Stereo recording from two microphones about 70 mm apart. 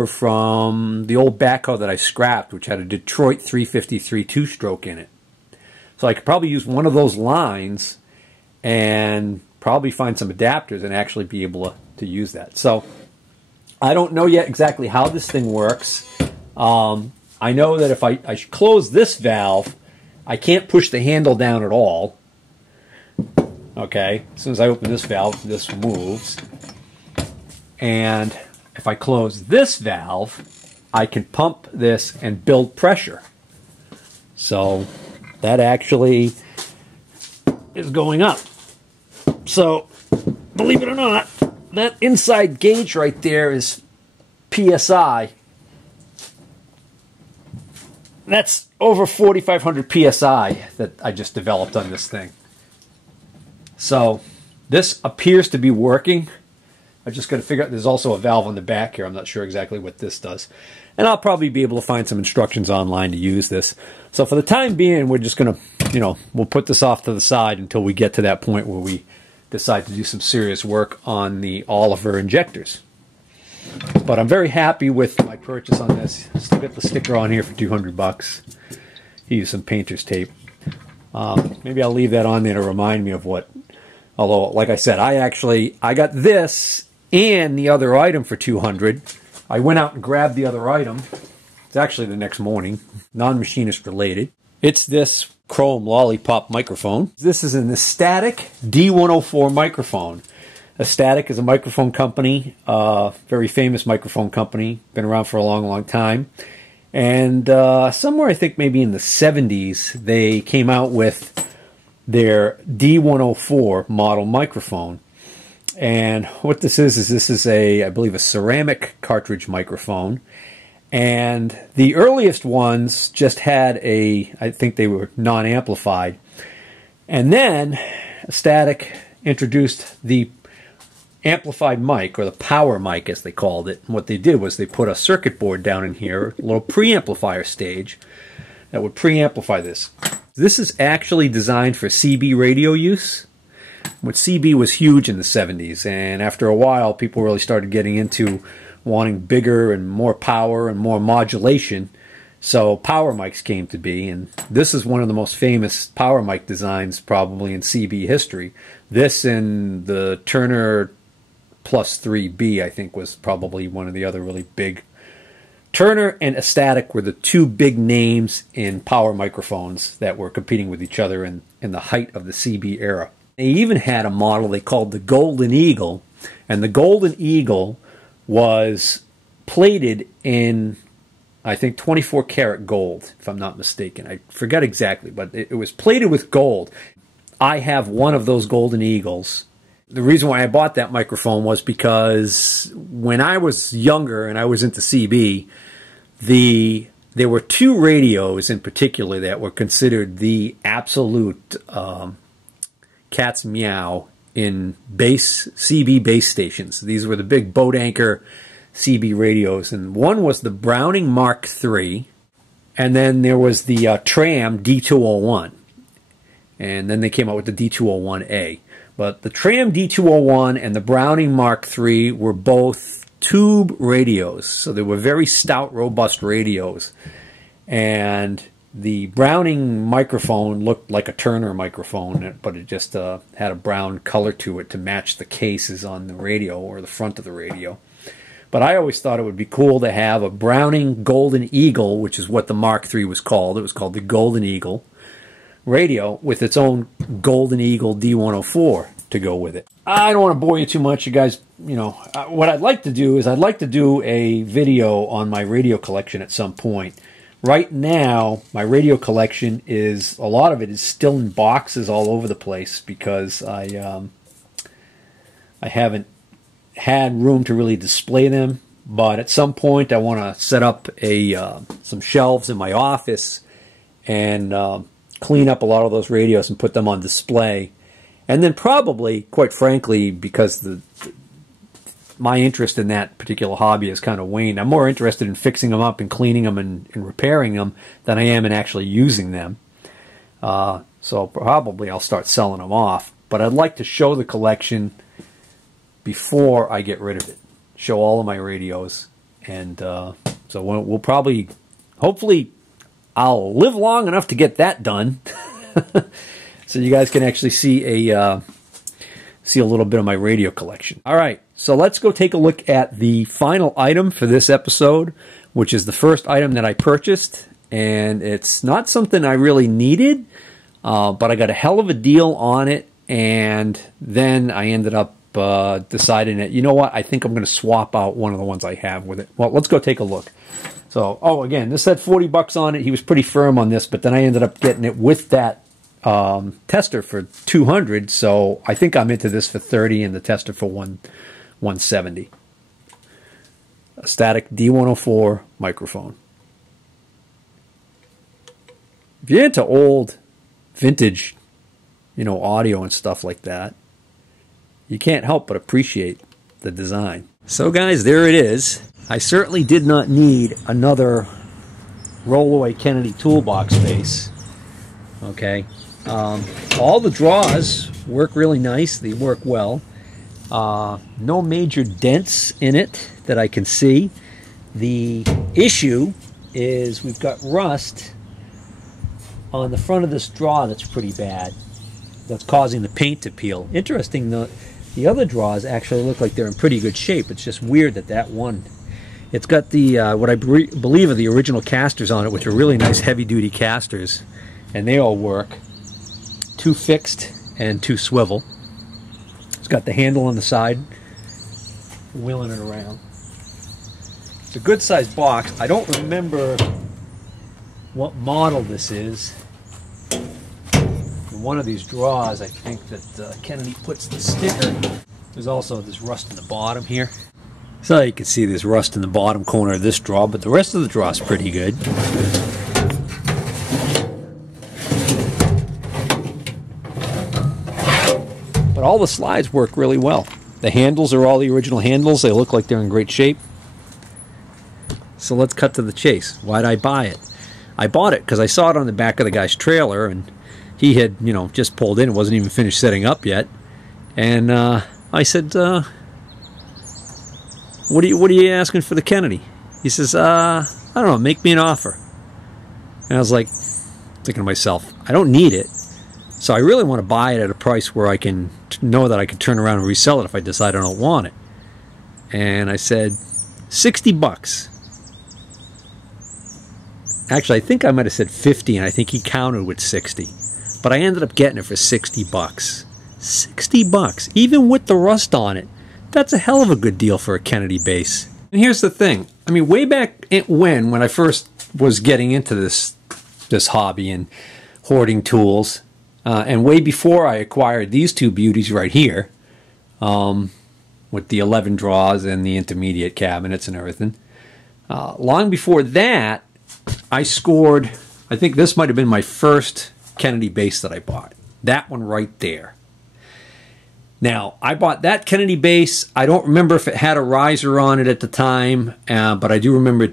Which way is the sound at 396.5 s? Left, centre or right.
Centre.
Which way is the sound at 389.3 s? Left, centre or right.
Centre.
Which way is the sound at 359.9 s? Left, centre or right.
Left.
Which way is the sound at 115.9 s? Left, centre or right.
Right.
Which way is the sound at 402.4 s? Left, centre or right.
Right.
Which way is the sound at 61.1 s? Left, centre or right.
Right.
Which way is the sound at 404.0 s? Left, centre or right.
Right.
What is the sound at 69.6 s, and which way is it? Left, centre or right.
Speech, right.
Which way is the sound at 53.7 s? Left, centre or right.
Centre.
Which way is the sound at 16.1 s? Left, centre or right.
Centre.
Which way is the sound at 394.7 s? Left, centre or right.
Centre.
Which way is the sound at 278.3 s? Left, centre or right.
Right.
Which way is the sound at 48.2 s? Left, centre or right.
Centre.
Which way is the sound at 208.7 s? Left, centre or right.
Right.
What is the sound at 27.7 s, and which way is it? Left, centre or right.
Speech, right.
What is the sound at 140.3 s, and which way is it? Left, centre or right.
Speech, right.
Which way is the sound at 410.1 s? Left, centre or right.
Centre.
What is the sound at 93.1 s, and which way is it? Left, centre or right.
Speech, right.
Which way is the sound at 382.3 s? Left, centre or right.
Centre.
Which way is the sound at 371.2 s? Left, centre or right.
Centre.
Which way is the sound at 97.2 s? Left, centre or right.
Right.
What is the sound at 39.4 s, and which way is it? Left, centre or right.
Speech, centre.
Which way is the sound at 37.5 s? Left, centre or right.
Centre.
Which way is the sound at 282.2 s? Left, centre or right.
Right.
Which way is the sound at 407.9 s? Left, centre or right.
Centre.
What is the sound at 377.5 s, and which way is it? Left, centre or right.
Speech, centre.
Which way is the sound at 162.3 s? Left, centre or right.
Right.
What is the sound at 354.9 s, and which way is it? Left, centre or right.
Speech, right.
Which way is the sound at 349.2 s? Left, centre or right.
Right.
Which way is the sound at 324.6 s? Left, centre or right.
Right.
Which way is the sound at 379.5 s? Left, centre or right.
Centre.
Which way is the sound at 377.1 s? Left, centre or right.
Right.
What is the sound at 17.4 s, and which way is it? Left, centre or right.
Speech, centre.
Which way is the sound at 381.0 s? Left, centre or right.
Right.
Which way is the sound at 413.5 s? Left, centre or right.
Right.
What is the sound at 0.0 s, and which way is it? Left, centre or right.
Speech, right.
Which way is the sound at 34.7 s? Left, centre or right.
Centre.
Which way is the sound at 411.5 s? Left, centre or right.
Centre.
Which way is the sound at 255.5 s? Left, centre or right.
Centre.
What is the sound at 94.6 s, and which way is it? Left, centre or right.
Speech, right.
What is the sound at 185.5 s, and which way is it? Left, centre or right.
Speech, right.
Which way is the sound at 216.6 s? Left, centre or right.
Right.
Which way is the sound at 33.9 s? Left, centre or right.
Right.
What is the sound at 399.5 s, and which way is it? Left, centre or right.
Speech, left.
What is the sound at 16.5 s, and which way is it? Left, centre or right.
Speech, right.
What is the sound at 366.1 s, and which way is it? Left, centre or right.
Speech, centre.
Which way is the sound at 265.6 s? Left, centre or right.
Right.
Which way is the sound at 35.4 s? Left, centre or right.
Right.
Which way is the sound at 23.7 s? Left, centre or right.
Right.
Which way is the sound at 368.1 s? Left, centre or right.
Centre.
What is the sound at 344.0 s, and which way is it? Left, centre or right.
Speech, right.